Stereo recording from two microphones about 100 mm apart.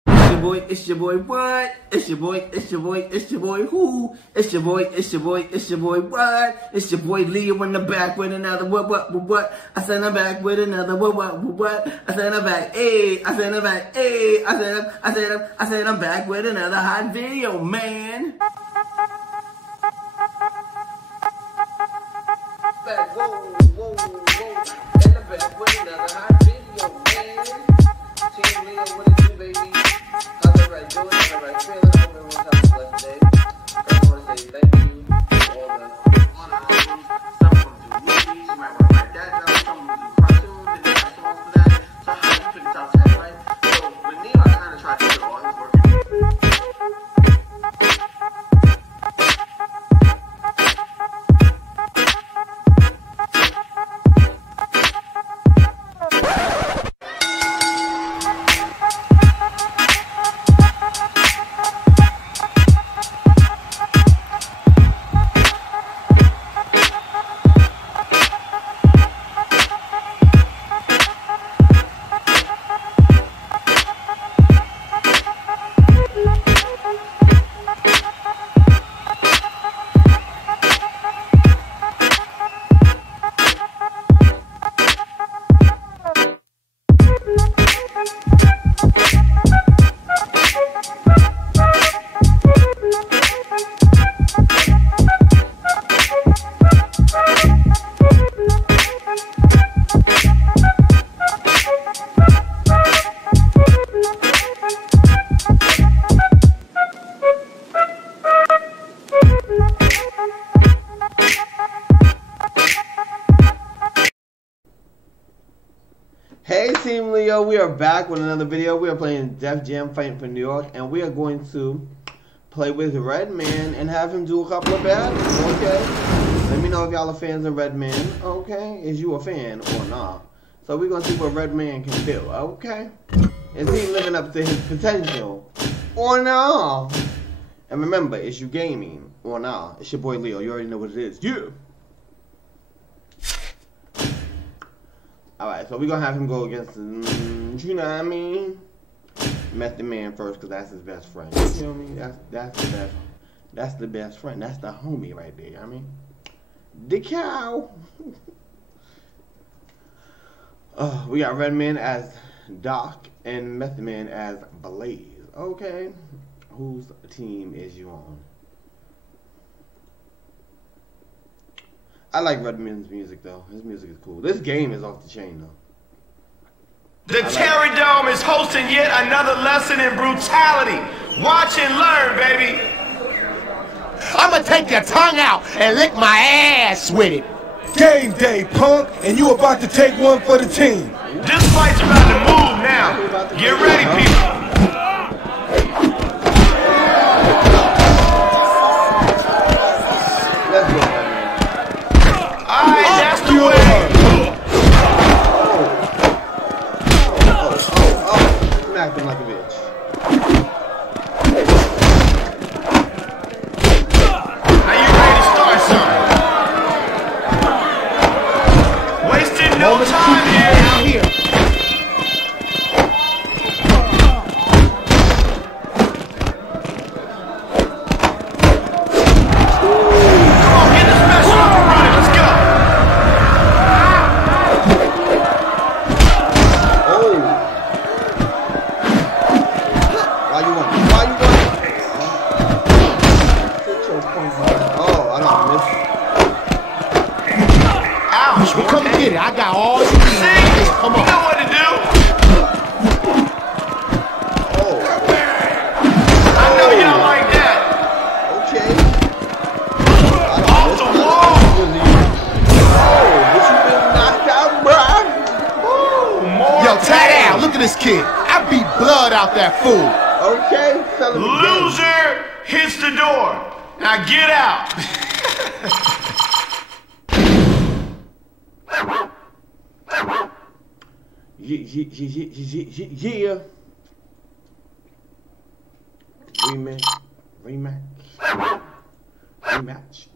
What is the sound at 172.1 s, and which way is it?
A man's voice, 5° right (ahead or behind).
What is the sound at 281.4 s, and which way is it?
Speech, 5° right (ahead or behind).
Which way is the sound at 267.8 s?
5° right (ahead or behind).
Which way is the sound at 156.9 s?
5° right (ahead or behind).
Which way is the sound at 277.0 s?
Centre (ahead or behind).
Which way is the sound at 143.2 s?
5° right (ahead or behind).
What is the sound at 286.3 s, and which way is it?
A man's voice, 5° right (ahead or behind).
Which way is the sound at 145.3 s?
5° right (ahead or behind).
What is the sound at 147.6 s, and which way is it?
Speech, 5° right (ahead or behind).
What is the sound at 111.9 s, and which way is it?
Music, centre (ahead or behind).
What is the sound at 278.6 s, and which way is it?
Dog, 5° right (ahead or behind).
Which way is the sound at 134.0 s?
5° right (ahead or behind).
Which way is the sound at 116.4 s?
Centre (ahead or behind).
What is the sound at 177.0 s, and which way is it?
Speech, 5° right (ahead or behind).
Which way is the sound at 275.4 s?
Centre (ahead or behind).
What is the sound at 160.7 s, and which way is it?
A man's voice, 5° right (ahead or behind).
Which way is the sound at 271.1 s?
5° right (ahead or behind).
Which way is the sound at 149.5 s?
Centre (ahead or behind).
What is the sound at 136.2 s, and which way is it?
A man's voice, 5° right (ahead or behind).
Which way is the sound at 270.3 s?
35° left (ahead or behind).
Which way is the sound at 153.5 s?
5° right (ahead or behind).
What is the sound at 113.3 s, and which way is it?
Music, centre (ahead or behind).